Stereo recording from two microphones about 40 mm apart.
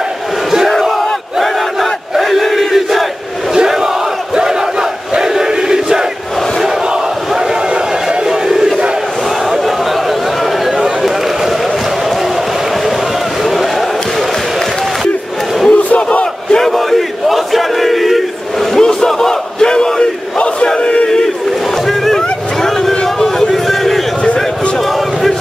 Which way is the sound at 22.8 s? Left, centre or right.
Centre.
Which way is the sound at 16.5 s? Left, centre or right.
Centre.